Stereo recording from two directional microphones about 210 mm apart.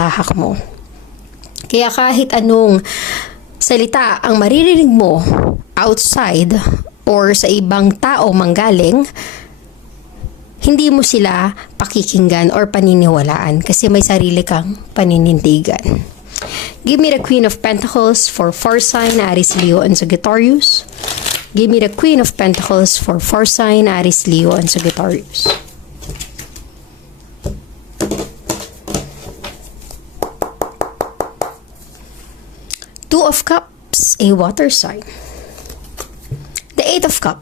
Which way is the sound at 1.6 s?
30° left (ahead or behind).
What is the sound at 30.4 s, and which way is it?
Clapping, 15° left (ahead or behind).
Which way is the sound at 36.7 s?
45° left (ahead or behind).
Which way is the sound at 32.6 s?
40° left (ahead or behind).